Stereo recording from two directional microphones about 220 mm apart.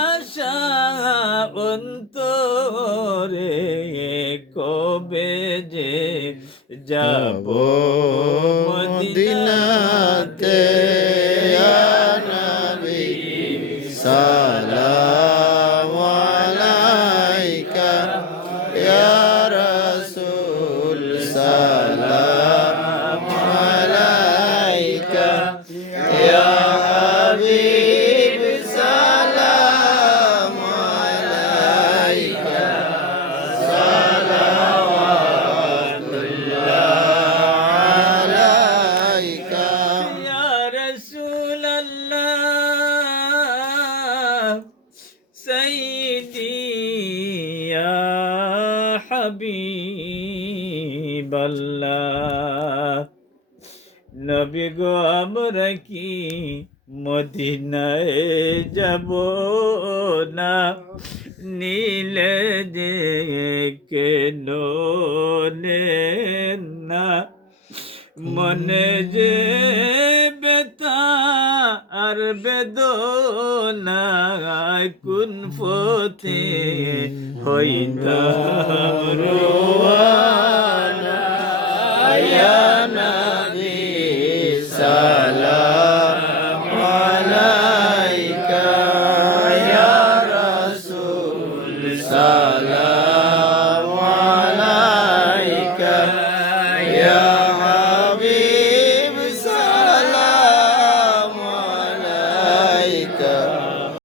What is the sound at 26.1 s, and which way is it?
Mantra, 30° left (ahead or behind).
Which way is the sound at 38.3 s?
55° right (ahead or behind).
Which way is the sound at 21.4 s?
45° left (ahead or behind).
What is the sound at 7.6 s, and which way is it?
Mantra, 45° left (ahead or behind).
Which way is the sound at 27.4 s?
30° left (ahead or behind).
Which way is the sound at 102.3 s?
25° left (ahead or behind).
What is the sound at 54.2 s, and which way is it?
Mantra, 25° left (ahead or behind).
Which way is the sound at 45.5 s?
40° left (ahead or behind).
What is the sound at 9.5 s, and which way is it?
Music, 45° left (ahead or behind).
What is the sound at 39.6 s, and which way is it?
Mantra, 40° right (ahead or behind).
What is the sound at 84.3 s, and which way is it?
Mantra, 20° left (ahead or behind).